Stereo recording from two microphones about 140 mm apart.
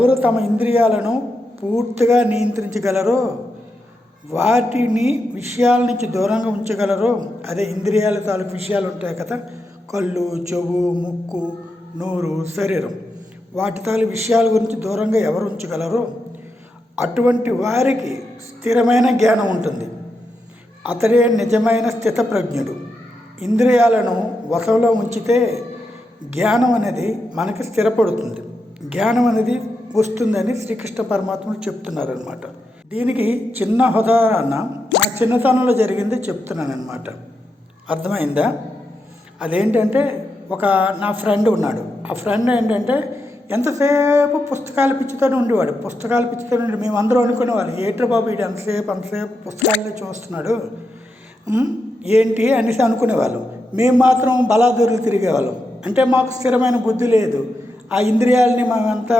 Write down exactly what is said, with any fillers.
ఎవరు తమ ఇంద్రియాలను పూర్తిగా నియంత్రించగలరో, వాటిని విషయాల నుంచి దూరంగా ఉంచగలరో, అదే ఇంద్రియాల తాలూకు విషయాలు ఉంటాయి కదా, కళ్ళు, చెవు, ముక్కు, నోరు, శరీరం, వాటి తాలూకు విషయాల గురించి దూరంగా ఎవరు ఉంచగలరో అటువంటి వారికి స్థిరమైన జ్ఞానం ఉంటుంది. అతడే నిజమైన స్థితప్రజ్ఞుడు. ఇంద్రియాలను వశంలో ఉంచితే జ్ఞానం అనేది మనకి స్థిరపడుతుంది, జ్ఞానం అనేది వస్తుందని శ్రీకృష్ణ పరమాత్ముడు చెప్తున్నారనమాట. దీనికి చిన్న ఉదాహరణ నా చిన్నతనంలో జరిగింది చెప్తున్నాను అనమాట. అర్థమైందా? అదేంటంటే, ఒక నా ఫ్రెండ్ ఉన్నాడు. ఆ ఫ్రెండ్ ఏంటంటే ఎంతసేపు పుస్తకాల పిచ్చితోనే ఉండేవాడు. పుస్తకాల పిచ్చితోనే ఉండి మేమందరూ అనుకునేవాళ్ళు, ఏట్రా బాబు వీడు ఎంతసేపు అంతసేపు పుస్తకాలనే చూస్తున్నాడు ఏంటి అనేసి అనుకునేవాళ్ళం. మేము మాత్రం బలాదూరులు తిరిగేవాళ్ళం. అంటే మాకు స్థిరమైన బుద్ధి లేదు. ఆ ఇంద్రియాలని మేమంతా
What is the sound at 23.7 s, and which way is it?
A man's voice, 15° right (ahead or behind).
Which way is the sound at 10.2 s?
Centre (ahead or behind).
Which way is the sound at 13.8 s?
Centre (ahead or behind).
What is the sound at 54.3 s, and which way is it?
A woman's voice, 30° right (ahead or behind).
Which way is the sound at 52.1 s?
15° right (ahead or behind).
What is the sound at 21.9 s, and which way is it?
Speech, 20° right (ahead or behind).